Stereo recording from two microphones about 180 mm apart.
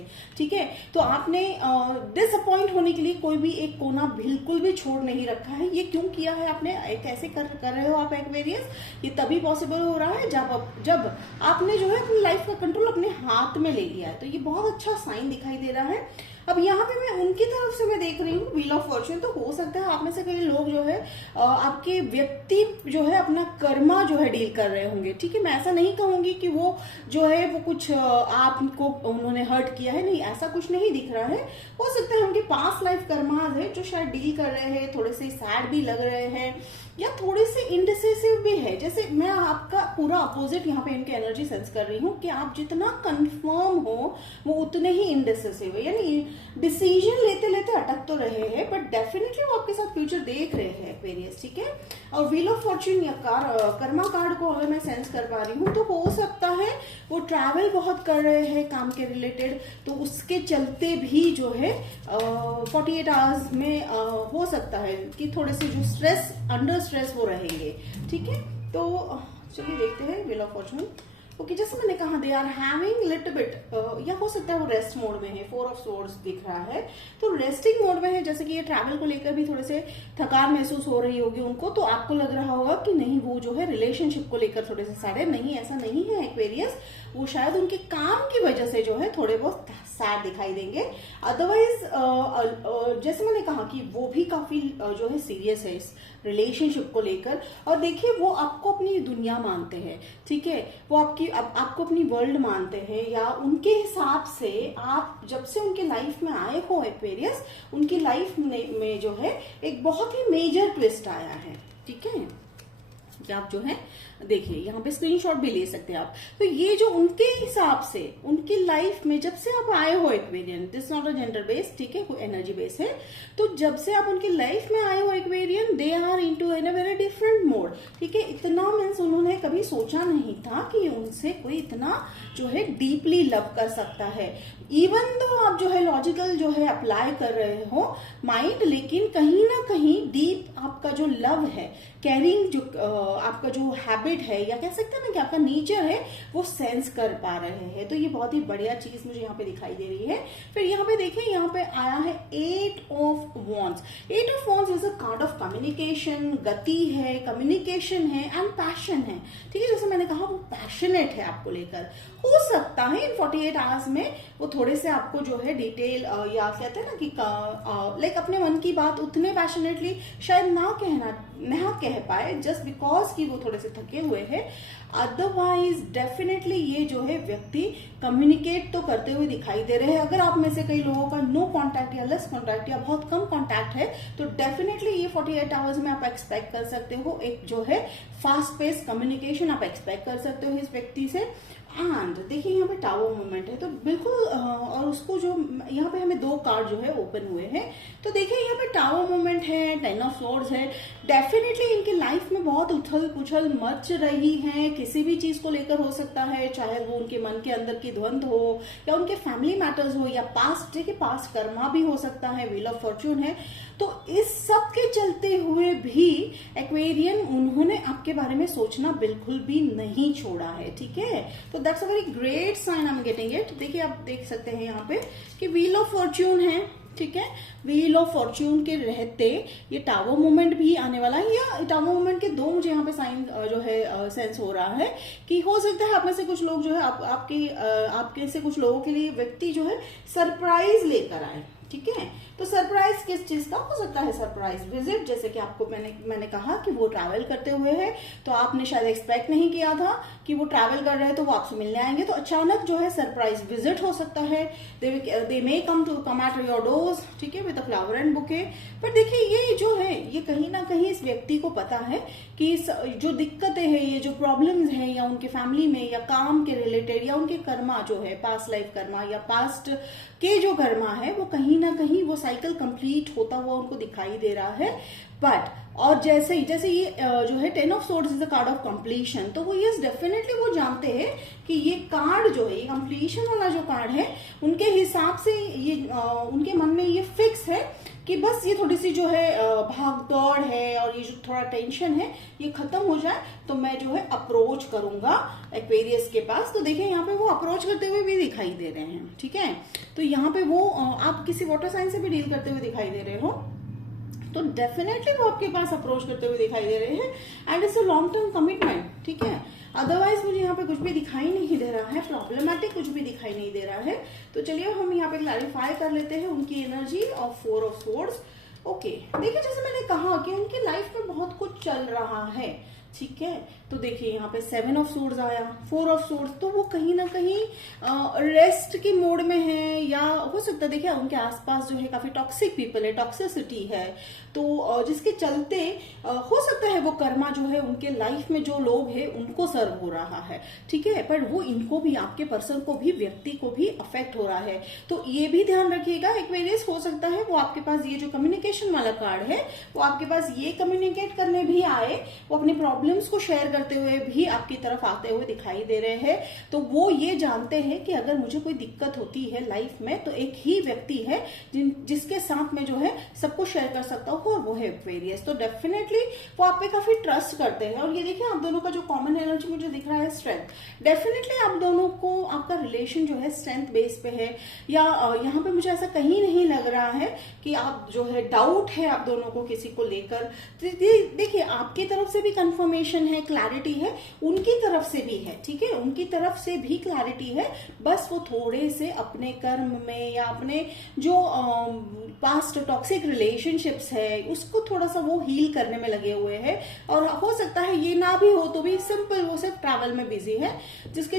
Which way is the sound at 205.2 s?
40° left (ahead or behind).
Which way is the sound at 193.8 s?
45° left (ahead or behind).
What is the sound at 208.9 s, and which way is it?
A woman's voice, 40° left (ahead or behind).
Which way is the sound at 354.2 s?
45° left (ahead or behind).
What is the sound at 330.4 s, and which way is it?
A woman's voice, 45° left (ahead or behind).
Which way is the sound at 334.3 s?
40° left (ahead or behind).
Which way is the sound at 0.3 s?
40° left (ahead or behind).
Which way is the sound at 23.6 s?
40° left (ahead or behind).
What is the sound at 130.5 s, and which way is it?
A woman's voice, 45° left (ahead or behind).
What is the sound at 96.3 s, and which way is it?
A woman's voice, 40° left (ahead or behind).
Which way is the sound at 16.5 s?
45° left (ahead or behind).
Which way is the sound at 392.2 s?
40° left (ahead or behind).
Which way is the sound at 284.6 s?
45° left (ahead or behind).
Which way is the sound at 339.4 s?
45° left (ahead or behind).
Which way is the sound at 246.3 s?
45° left (ahead or behind).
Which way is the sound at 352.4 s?
40° left (ahead or behind).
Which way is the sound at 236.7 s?
40° left (ahead or behind).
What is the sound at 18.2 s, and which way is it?
A woman's voice, 35° left (ahead or behind).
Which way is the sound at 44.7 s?
40° left (ahead or behind).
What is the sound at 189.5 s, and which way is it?
A woman's voice, 45° left (ahead or behind).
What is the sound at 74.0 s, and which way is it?
A woman's voice, 45° left (ahead or behind).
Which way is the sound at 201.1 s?
40° left (ahead or behind).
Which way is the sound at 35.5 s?
40° left (ahead or behind).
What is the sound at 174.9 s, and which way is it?
A woman's voice, 40° left (ahead or behind).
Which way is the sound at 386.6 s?
45° left (ahead or behind).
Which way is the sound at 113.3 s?
50° left (ahead or behind).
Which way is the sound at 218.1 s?
40° left (ahead or behind).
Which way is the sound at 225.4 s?
45° left (ahead or behind).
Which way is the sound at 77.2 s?
45° left (ahead or behind).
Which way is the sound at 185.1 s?
45° left (ahead or behind).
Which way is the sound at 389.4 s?
45° left (ahead or behind).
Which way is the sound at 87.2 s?
45° left (ahead or behind).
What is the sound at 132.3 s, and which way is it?
A woman's voice, 40° left (ahead or behind).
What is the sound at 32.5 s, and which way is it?
A woman's voice, 40° left (ahead or behind).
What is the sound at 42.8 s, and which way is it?
A woman's voice, 40° left (ahead or behind).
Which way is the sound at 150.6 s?
45° left (ahead or behind).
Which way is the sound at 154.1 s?
45° left (ahead or behind).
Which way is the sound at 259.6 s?
45° left (ahead or behind).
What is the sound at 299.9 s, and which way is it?
A woman's voice, 45° left (ahead or behind).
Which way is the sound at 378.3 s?
40° left (ahead or behind).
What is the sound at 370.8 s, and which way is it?
A woman's voice, 45° left (ahead or behind).